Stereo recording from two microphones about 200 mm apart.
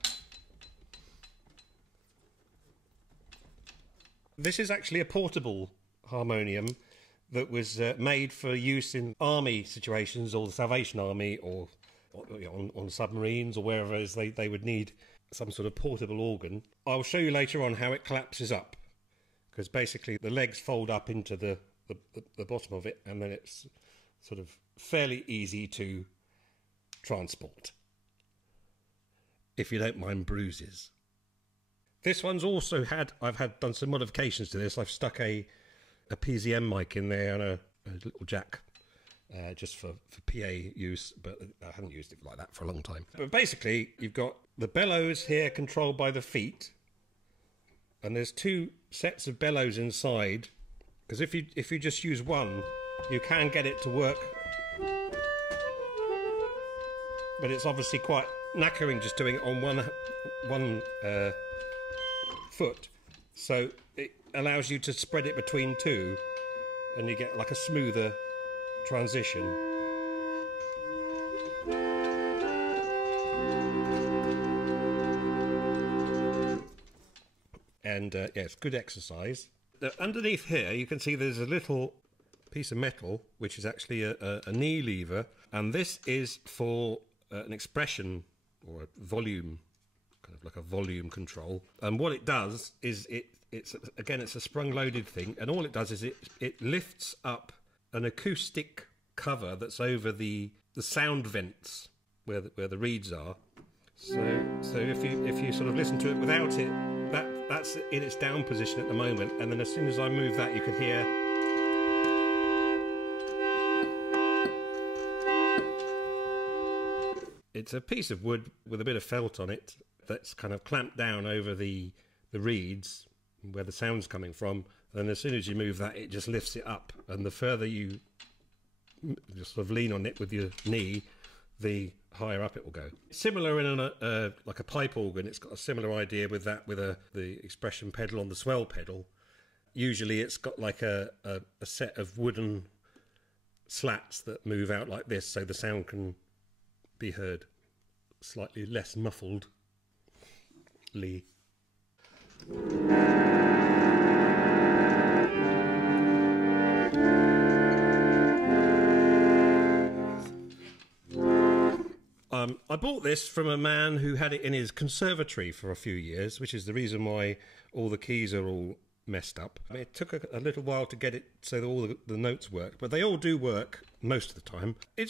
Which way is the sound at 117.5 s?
Centre (ahead or behind).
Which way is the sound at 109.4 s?
Centre (ahead or behind).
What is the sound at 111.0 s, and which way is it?
Music, 20° left (ahead or behind).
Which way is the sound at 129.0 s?
Centre (ahead or behind).